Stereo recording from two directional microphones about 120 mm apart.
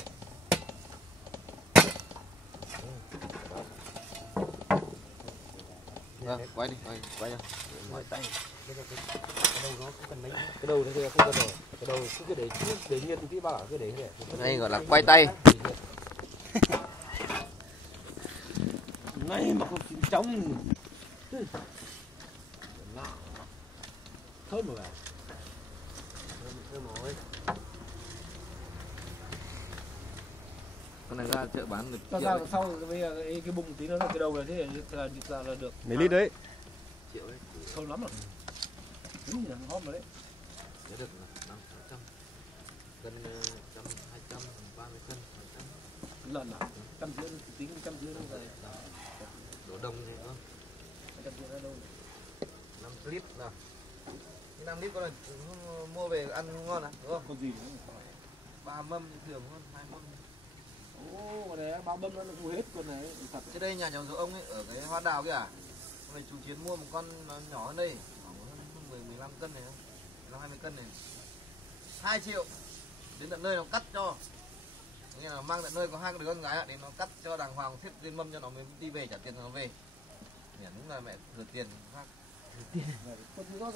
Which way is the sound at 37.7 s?
5° right (ahead or behind).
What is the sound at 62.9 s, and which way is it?
Snake, 40° right (ahead or behind).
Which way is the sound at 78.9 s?
40° right (ahead or behind).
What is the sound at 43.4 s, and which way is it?
Music, 70° right (ahead or behind).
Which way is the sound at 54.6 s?
30° right (ahead or behind).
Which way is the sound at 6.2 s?
Centre (ahead or behind).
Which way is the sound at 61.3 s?
50° right (ahead or behind).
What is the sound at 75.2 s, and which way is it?
Speech, 30° right (ahead or behind).